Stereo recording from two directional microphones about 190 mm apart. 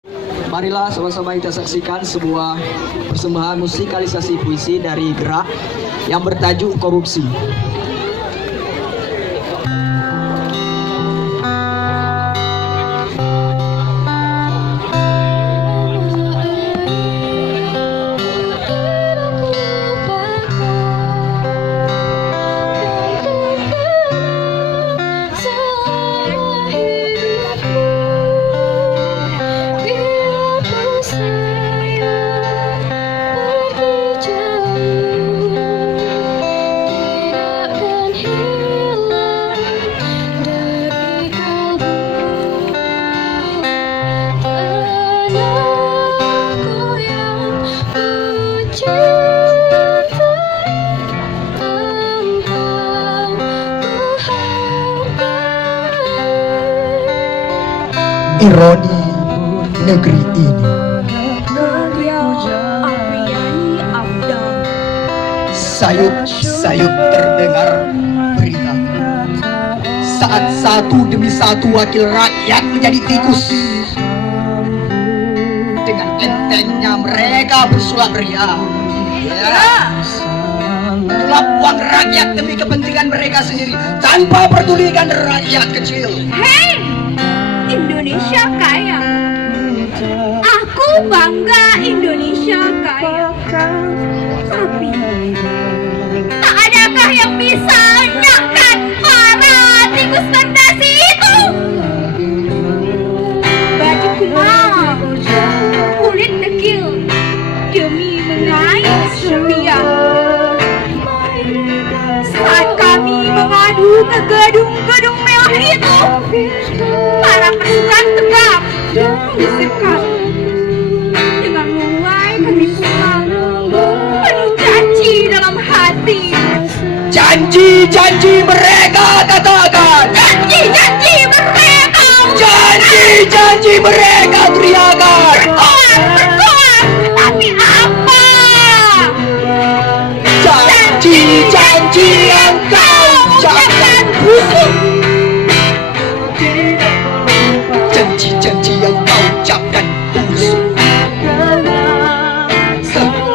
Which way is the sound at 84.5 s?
30° right (ahead or behind).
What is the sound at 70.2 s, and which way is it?
Music, 35° right (ahead or behind).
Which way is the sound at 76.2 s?
30° right (ahead or behind).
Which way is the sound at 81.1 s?
30° right (ahead or behind).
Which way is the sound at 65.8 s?
30° right (ahead or behind).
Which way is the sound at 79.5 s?
20° right (ahead or behind).